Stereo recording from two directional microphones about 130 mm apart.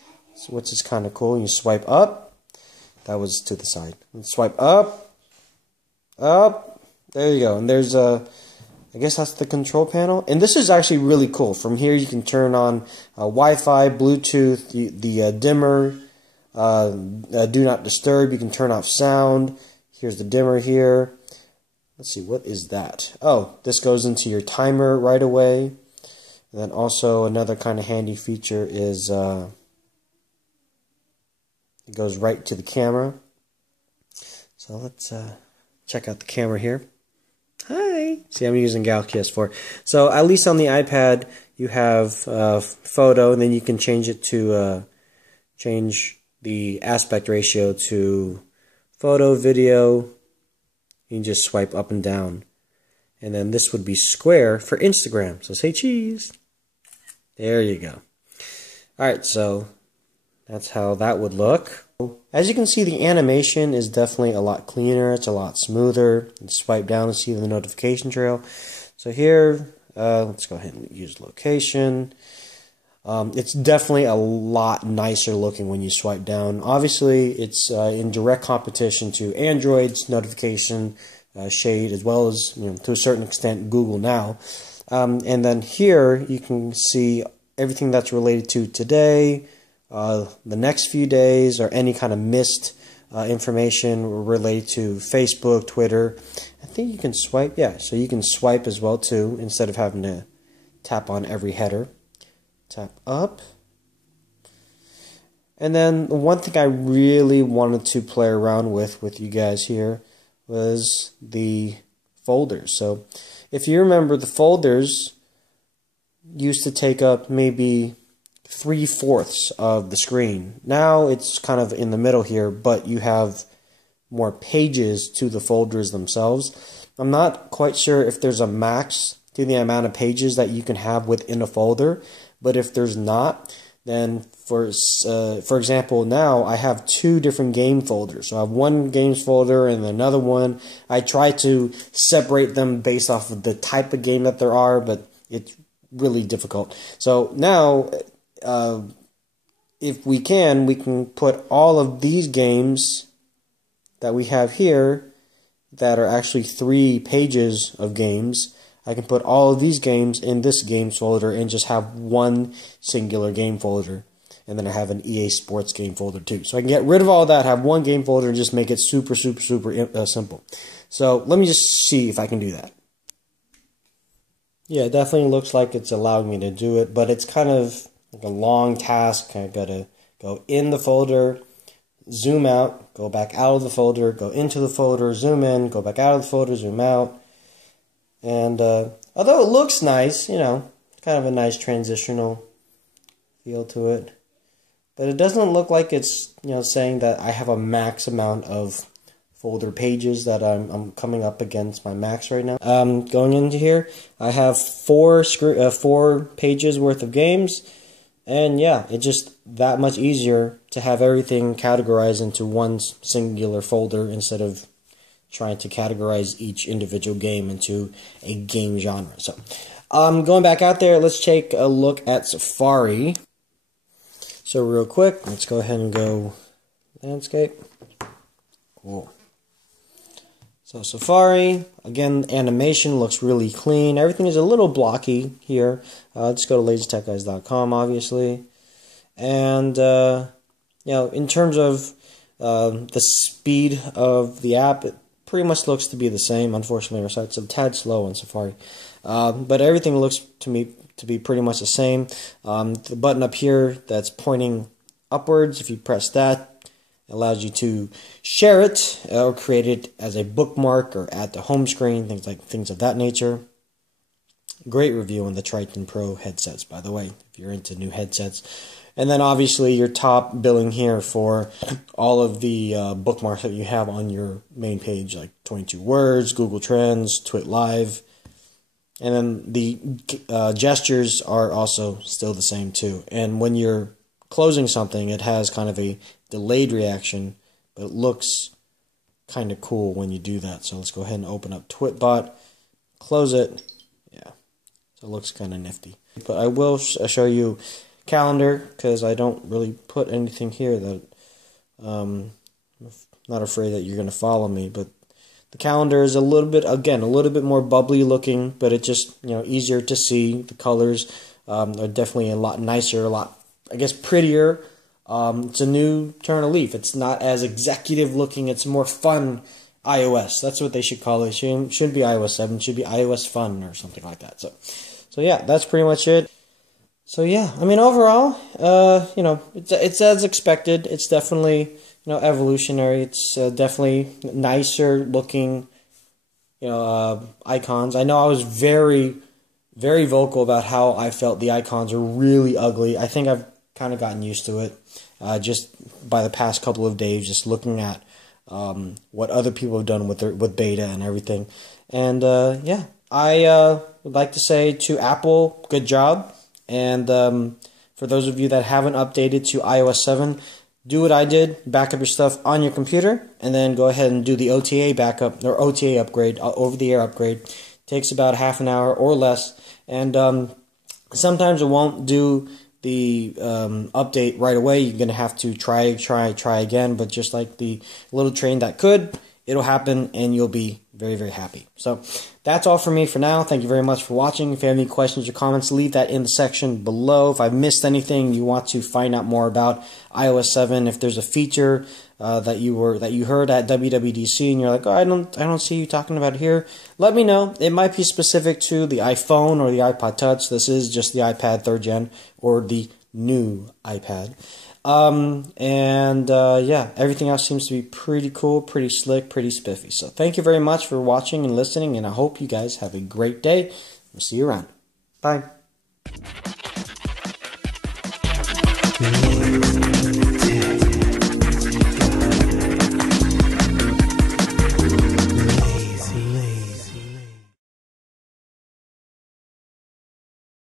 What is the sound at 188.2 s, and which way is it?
Speech, 65° left (ahead or behind).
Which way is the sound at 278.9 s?
45° left (ahead or behind).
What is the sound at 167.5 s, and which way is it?
Speech, 35° left (ahead or behind).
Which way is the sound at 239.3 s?
50° left (ahead or behind).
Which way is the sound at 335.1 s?
55° left (ahead or behind).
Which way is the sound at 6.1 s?
30° left (ahead or behind).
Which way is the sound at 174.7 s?
45° left (ahead or behind).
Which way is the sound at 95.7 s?
25° left (ahead or behind).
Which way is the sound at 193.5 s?
75° left (ahead or behind).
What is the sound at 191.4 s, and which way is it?
Speech, 65° left (ahead or behind).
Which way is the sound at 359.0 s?
45° left (ahead or behind).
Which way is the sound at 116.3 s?
35° left (ahead or behind).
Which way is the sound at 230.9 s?
55° left (ahead or behind).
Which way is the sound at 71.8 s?
25° left (ahead or behind).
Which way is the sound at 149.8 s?
35° left (ahead or behind).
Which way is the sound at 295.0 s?
40° left (ahead or behind).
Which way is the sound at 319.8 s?
50° left (ahead or behind).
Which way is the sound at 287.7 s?
40° left (ahead or behind).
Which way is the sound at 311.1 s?
40° left (ahead or behind).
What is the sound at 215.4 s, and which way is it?
Speech, 50° left (ahead or behind).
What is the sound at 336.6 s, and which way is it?
A man's voice, 55° left (ahead or behind).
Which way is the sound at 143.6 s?
25° left (ahead or behind).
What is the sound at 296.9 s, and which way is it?
A man's voice, 35° left (ahead or behind).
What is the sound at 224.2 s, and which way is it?
Speech, 35° left (ahead or behind).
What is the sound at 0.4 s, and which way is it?
A man's voice, 30° left (ahead or behind).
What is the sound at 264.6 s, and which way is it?
Speech, 45° left (ahead or behind).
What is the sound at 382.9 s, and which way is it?
Speech, 50° left (ahead or behind).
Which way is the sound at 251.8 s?
45° left (ahead or behind).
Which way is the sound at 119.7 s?
25° left (ahead or behind).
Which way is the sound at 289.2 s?
35° left (ahead or behind).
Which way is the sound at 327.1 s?
55° left (ahead or behind).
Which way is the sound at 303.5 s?
45° left (ahead or behind).